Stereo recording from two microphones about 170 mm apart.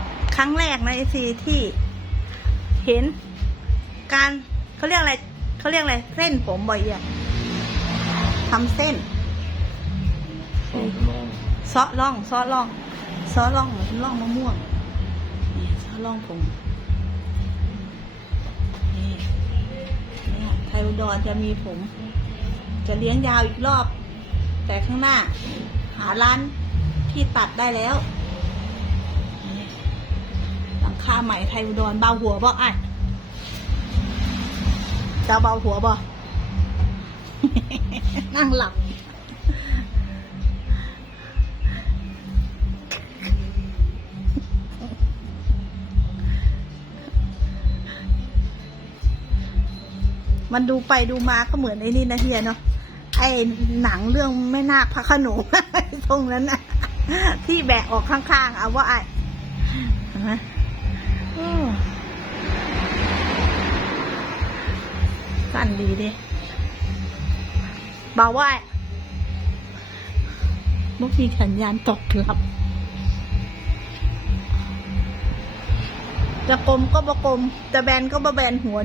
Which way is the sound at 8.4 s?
20° right (ahead or behind).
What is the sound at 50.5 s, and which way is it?
Speech, 25° right (ahead or behind).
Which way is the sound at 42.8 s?
15° right (ahead or behind).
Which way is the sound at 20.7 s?
30° right (ahead or behind).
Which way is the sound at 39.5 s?
25° right (ahead or behind).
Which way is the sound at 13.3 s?
20° right (ahead or behind).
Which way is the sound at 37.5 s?
35° right (ahead or behind).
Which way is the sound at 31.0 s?
35° right (ahead or behind).